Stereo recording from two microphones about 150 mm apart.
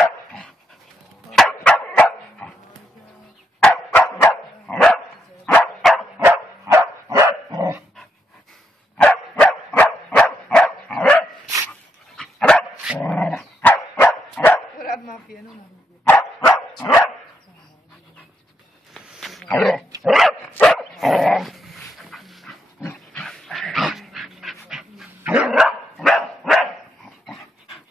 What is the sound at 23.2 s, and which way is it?
Dog, centre (ahead or behind).